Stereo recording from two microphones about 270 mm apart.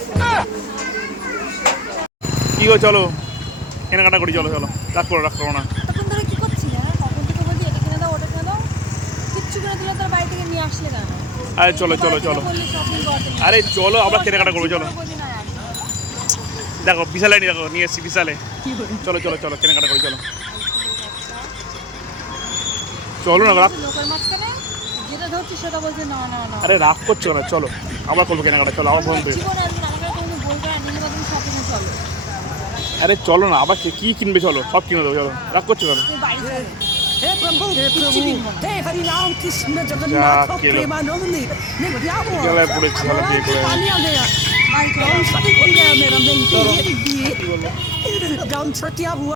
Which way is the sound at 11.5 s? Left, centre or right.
Centre.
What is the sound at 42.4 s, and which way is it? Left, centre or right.
Speech, centre.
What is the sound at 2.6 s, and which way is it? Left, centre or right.
Speech, centre.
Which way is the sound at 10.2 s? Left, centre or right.
Centre.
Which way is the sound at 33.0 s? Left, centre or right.
Centre.